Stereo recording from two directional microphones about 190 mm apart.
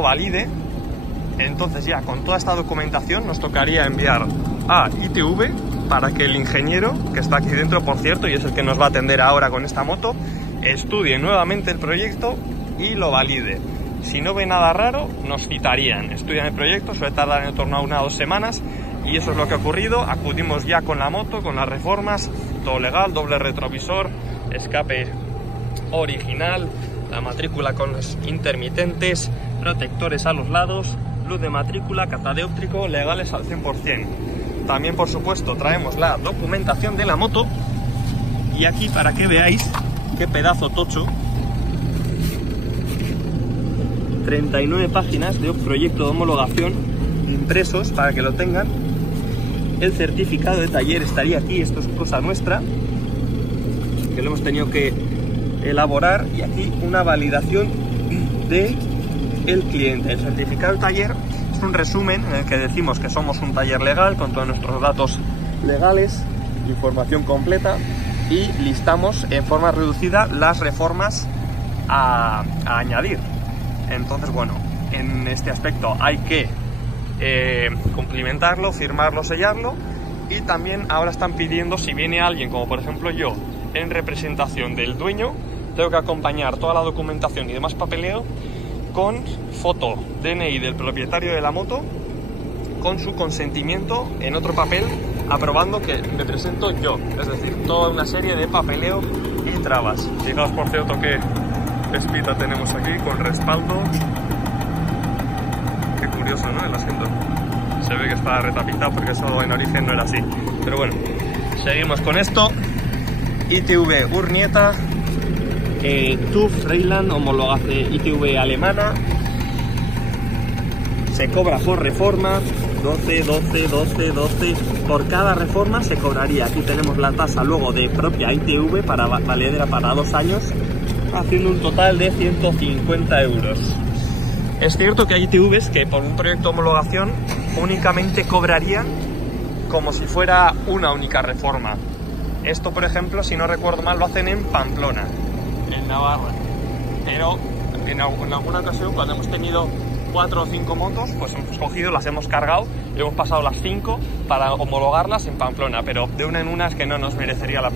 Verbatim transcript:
valide, entonces ya con toda esta documentación nos tocaría enviar a I T V para que el ingeniero, que está aquí dentro por cierto, y es el que nos va a atender ahora con esta moto, estudie nuevamente el proyecto y lo valide. Si no ve nada raro, nos citarían, estudian el proyecto, suele tardar en torno a una o dos semanas, y eso es lo que ha ocurrido. Acudimos ya con la moto, con las reformas, todo legal, doble retrovisor, escape original, la matrícula con los intermitentes, protectores a los lados, luz de matrícula, catadióptrico, legales al cien por cien. También, por supuesto, traemos la documentación de la moto, y aquí para que veáis qué pedazo tocho, treinta y nueve páginas de un proyecto de homologación impresos para que lo tengan. El certificado de taller estaría aquí, esto es cosa nuestra, que lo hemos tenido que elaborar, y aquí una validación de el cliente. El certificado de taller es un resumen en el que decimos que somos un taller legal con todos nuestros datos legales, información completa, y listamos en forma reducida las reformas a, a añadir. Entonces, bueno, en este aspecto hay que eh, cumplimentarlo, firmarlo, sellarlo, y también ahora están pidiendo, si viene alguien, como por ejemplo yo, en representación del dueño, tengo que acompañar toda la documentación y demás papeleo con foto, D N I del propietario de la moto, con su consentimiento en otro papel, aprobando que me presento yo. Es decir, toda una serie de papeleo y trabas. Fijaos, por cierto, que espita tenemos aquí con respaldo. Qué curioso, ¿no? El asiento se ve que está retapizado porque eso en origen no era así. Pero bueno, seguimos con esto. I T V Urnieta, eh, T U F Rheinland, homologación I T V alemana. Se cobra por reforma, doce, doce, doce, doce. Por cada reforma se cobraría. Aquí tenemos la tasa luego de propia I T V para valedera para dos años, haciendo un total de ciento cincuenta euros. Es cierto que hay I T Vs que por un proyecto de homologación únicamente cobrarían como si fuera una única reforma. Esto, por ejemplo, si no recuerdo mal, lo hacen en Pamplona, en Navarra. Pero en, en alguna ocasión, cuando hemos tenido cuatro o cinco motos, pues hemos cogido, las hemos cargado y hemos pasado las cinco para homologarlas en Pamplona. Pero de una en una es que no nos merecería la pena.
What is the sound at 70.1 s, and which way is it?
Speech, 15° left (ahead or behind).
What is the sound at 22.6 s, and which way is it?
Speech, 10° left (ahead or behind).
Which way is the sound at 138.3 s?
10° left (ahead or behind).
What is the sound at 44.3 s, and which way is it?
Speech, 10° left (ahead or behind).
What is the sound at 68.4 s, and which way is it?
Speech, centre (ahead or behind).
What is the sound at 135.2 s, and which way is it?
Speech, 35° left (ahead or behind).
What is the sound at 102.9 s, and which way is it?
Speech, 10° left (ahead or behind).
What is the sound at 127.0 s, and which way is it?
Speech, 15° right (ahead or behind).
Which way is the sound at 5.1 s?
25° left (ahead or behind).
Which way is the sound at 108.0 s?
10° left (ahead or behind).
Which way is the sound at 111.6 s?
5° left (ahead or behind).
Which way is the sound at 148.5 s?
30° left (ahead or behind).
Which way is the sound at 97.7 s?
25° left (ahead or behind).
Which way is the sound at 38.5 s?
40° left (ahead or behind).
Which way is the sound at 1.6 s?
15° left (ahead or behind).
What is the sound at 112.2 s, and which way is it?
Speech, 25° left (ahead or behind).